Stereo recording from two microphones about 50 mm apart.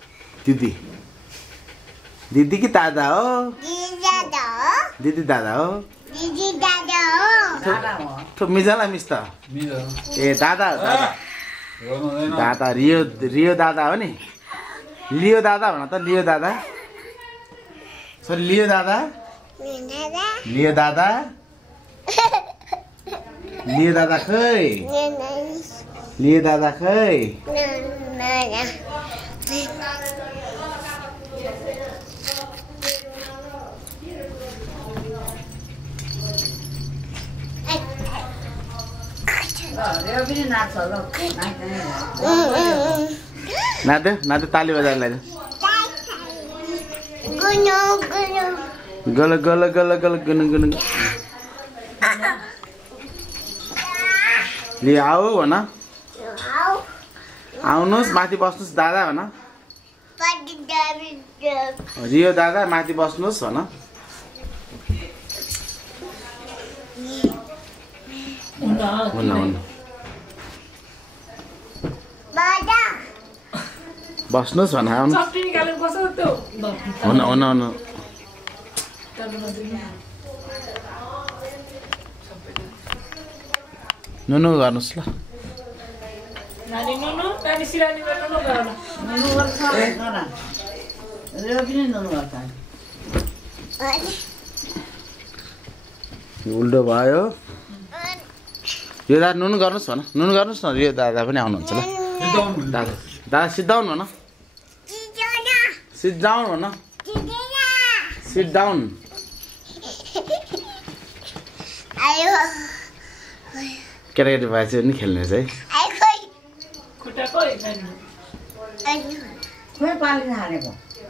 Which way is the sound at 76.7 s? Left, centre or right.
Centre.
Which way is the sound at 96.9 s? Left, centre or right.
Left.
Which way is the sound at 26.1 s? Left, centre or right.
Left.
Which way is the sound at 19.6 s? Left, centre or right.
Centre.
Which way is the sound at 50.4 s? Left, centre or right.
Left.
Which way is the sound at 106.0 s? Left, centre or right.
Left.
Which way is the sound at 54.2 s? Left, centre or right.
Left.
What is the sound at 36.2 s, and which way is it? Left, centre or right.
Dog, left.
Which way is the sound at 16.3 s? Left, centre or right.
Centre.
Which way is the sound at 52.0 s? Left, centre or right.
Centre.